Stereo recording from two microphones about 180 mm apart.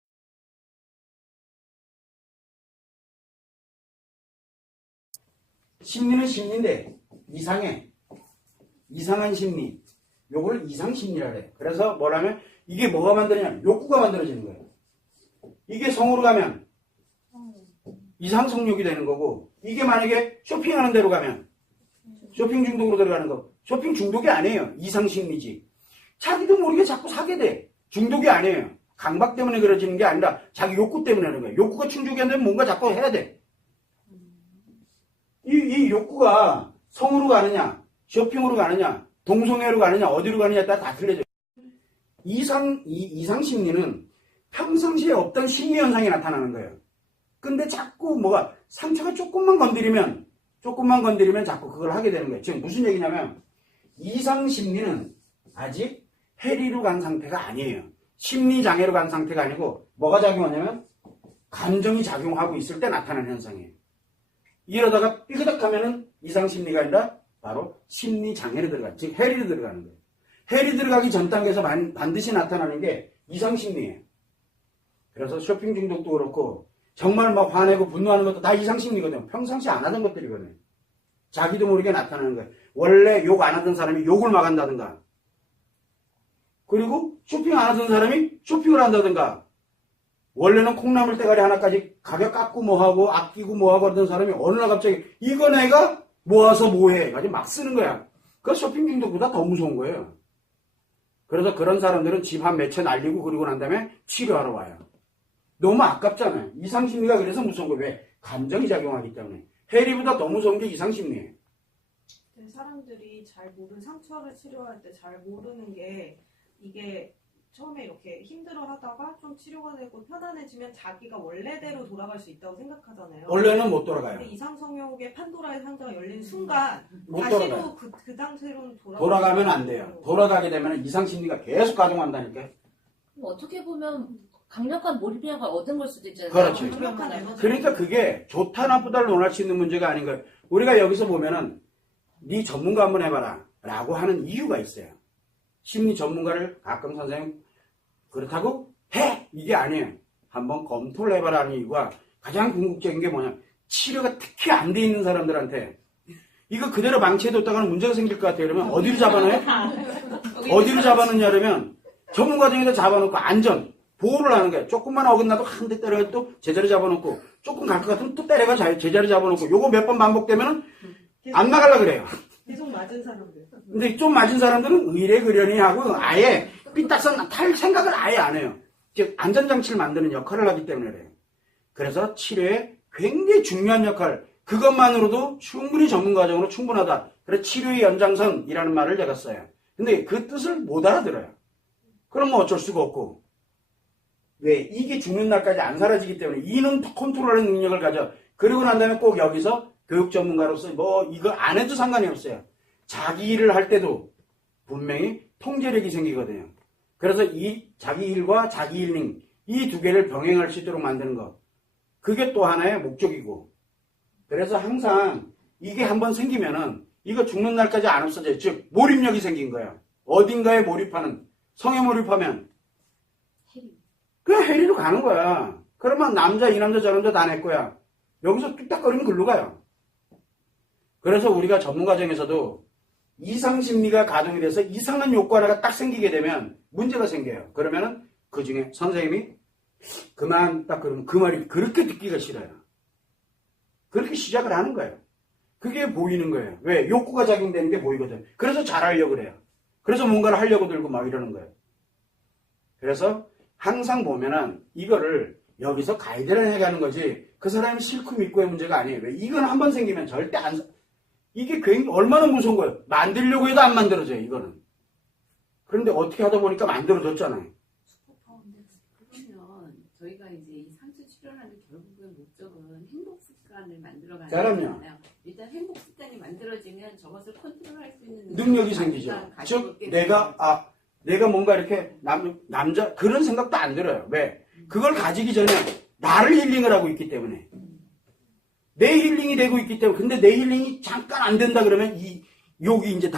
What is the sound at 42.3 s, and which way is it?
Speech, 25° left (ahead or behind).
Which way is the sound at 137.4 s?
10° left (ahead or behind).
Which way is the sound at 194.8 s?
15° left (ahead or behind).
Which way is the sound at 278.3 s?
25° right (ahead or behind).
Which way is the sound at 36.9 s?
10° left (ahead or behind).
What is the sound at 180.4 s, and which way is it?
Speech, centre (ahead or behind).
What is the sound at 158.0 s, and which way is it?
Speech, centre (ahead or behind).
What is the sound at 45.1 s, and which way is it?
A woman's voice, 15° left (ahead or behind).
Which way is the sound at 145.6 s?
10° left (ahead or behind).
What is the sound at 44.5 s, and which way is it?
Speech, 20° left (ahead or behind).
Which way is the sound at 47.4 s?
15° left (ahead or behind).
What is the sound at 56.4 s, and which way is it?
A man's voice, 15° left (ahead or behind).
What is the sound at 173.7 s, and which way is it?
A man's voice, 10° left (ahead or behind).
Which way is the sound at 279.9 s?
25° right (ahead or behind).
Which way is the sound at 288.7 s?
10° left (ahead or behind).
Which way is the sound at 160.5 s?
10° left (ahead or behind).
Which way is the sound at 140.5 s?
15° left (ahead or behind).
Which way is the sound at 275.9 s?
15° left (ahead or behind).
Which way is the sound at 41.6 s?
Centre (ahead or behind).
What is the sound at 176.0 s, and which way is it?
A man's voice, centre (ahead or behind).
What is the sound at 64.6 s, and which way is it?
A man's voice, 10° left (ahead or behind).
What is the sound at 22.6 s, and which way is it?
Speech, 10° left (ahead or behind).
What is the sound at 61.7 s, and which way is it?
A man's voice, 15° left (ahead or behind).